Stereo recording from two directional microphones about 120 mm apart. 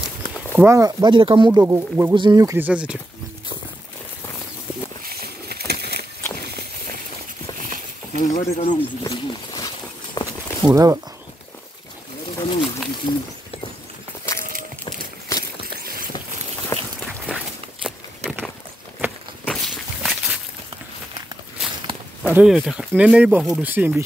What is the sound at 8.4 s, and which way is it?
Speech, 60° left (ahead or behind).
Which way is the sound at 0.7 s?
30° right (ahead or behind).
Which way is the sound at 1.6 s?
20° right (ahead or behind).